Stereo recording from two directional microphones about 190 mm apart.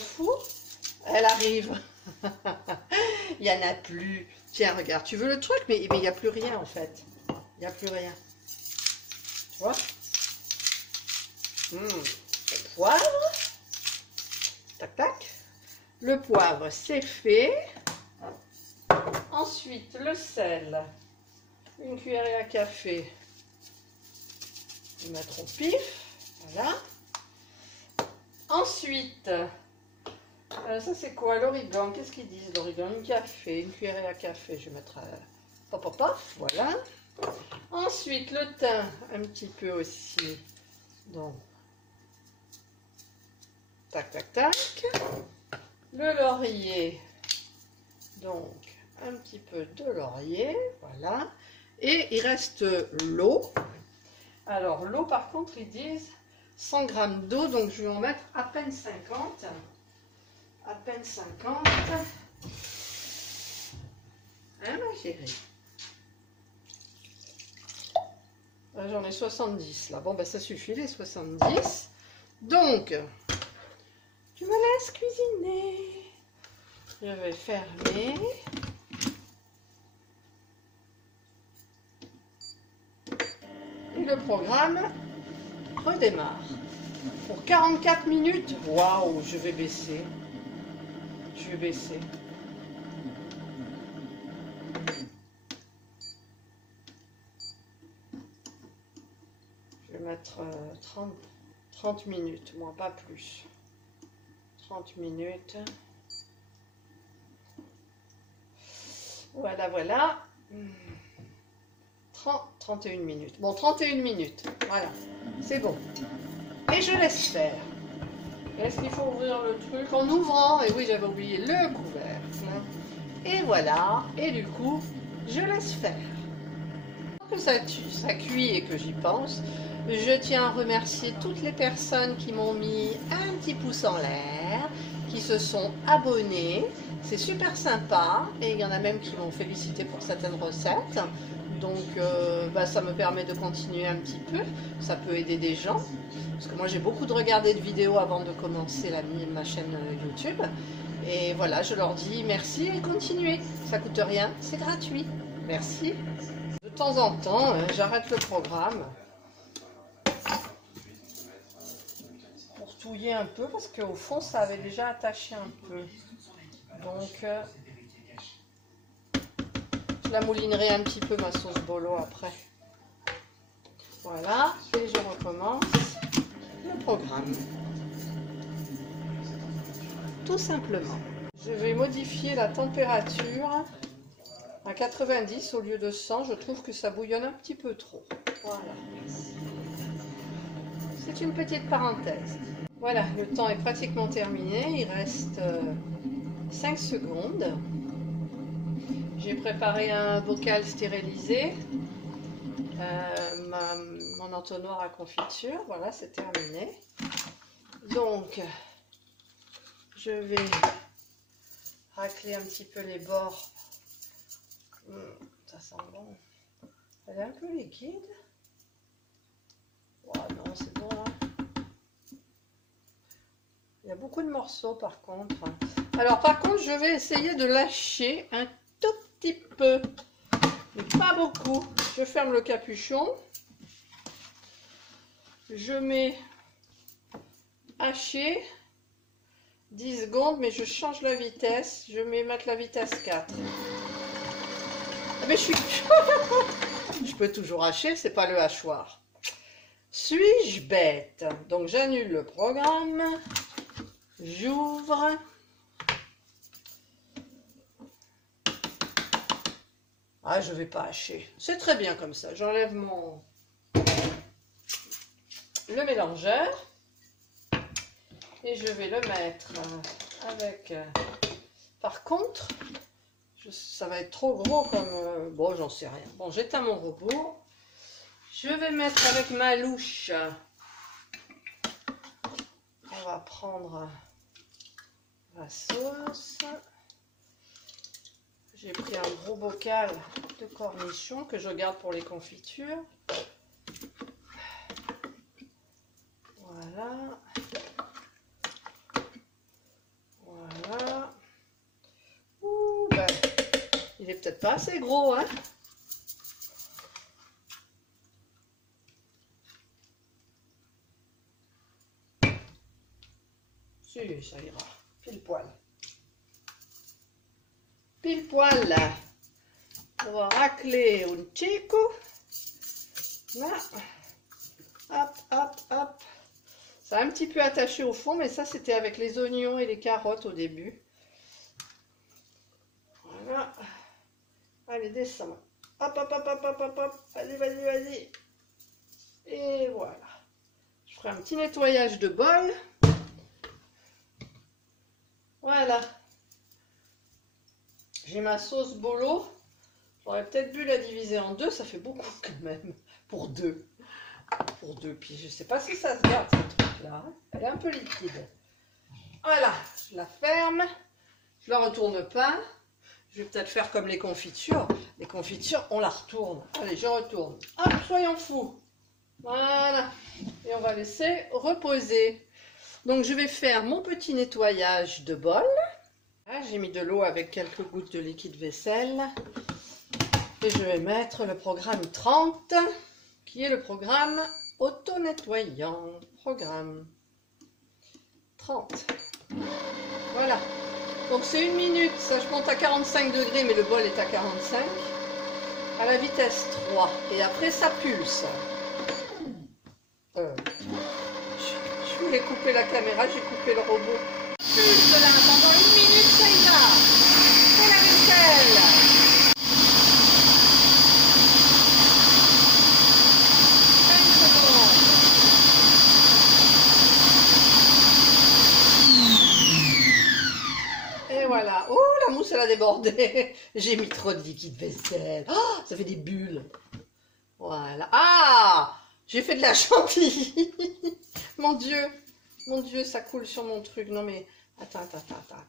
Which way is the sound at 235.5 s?
30° left (ahead or behind).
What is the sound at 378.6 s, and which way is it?
Speech, 30° left (ahead or behind).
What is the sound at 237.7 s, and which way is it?
Speech, 30° left (ahead or behind).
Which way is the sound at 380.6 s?
25° left (ahead or behind).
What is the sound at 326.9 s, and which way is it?
Speech, 40° left (ahead or behind).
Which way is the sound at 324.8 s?
40° left (ahead or behind).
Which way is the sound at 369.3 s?
35° left (ahead or behind).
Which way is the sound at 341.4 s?
35° left (ahead or behind).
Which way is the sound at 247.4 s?
30° left (ahead or behind).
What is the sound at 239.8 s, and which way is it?
A woman's voice, 30° left (ahead or behind).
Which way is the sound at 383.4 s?
30° left (ahead or behind).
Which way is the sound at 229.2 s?
30° left (ahead or behind).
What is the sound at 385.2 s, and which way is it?
Speech, 30° left (ahead or behind).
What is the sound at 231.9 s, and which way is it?
Speech, 30° left (ahead or behind).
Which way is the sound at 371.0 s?
30° left (ahead or behind).